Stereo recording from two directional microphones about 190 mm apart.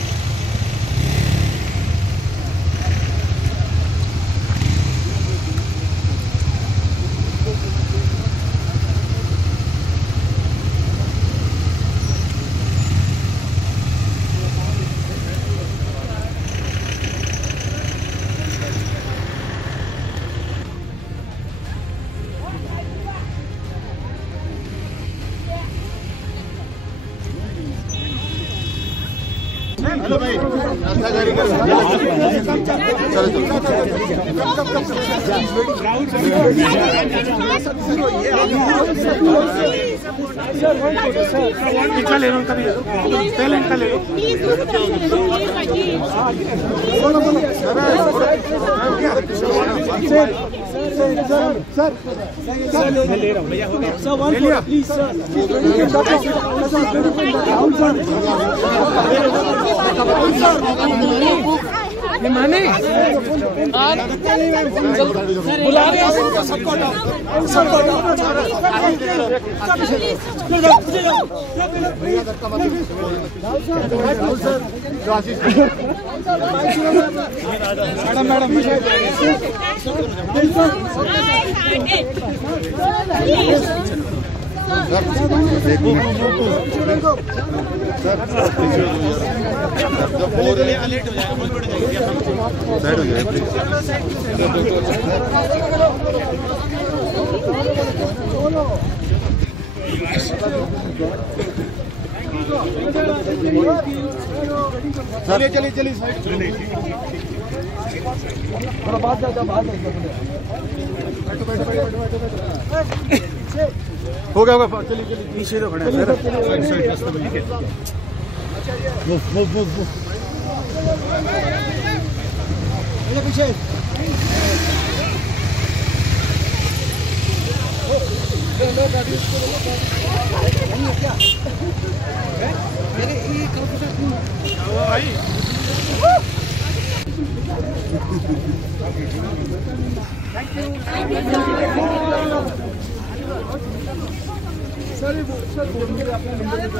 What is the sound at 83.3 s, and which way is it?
Speech, 30° right (ahead or behind).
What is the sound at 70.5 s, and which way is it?
Speech, 25° right (ahead or behind).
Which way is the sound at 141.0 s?
5° right (ahead or behind).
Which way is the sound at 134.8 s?
10° left (ahead or behind).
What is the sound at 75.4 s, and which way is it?
Speech, 50° right (ahead or behind).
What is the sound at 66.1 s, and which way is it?
Speech, 15° right (ahead or behind).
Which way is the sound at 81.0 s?
40° right (ahead or behind).